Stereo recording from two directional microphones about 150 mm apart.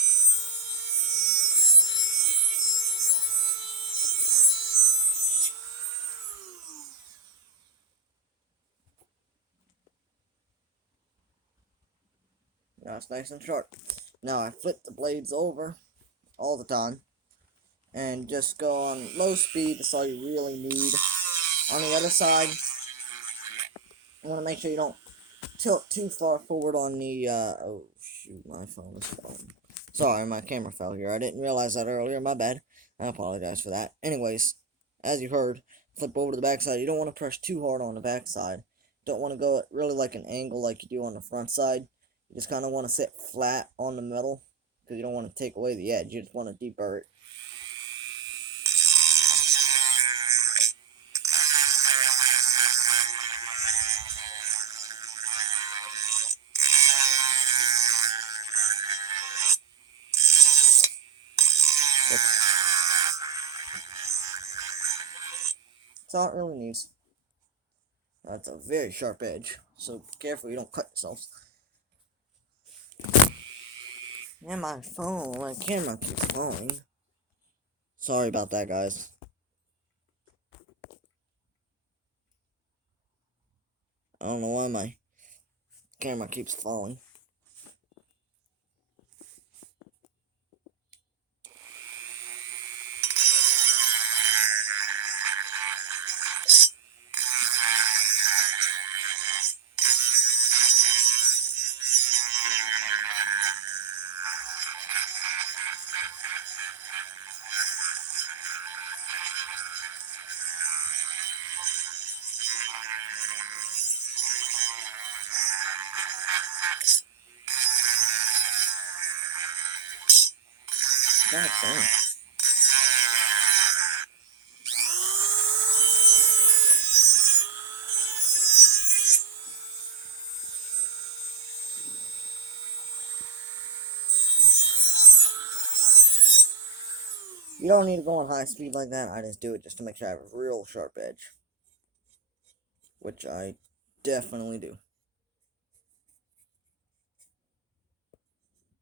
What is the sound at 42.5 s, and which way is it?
Speech, 75° right (ahead or behind).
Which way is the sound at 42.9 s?
85° right.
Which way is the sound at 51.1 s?
20° right (ahead or behind).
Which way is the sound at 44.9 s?
90° right.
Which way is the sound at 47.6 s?
30° right (ahead or behind).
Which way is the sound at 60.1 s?
20° right (ahead or behind).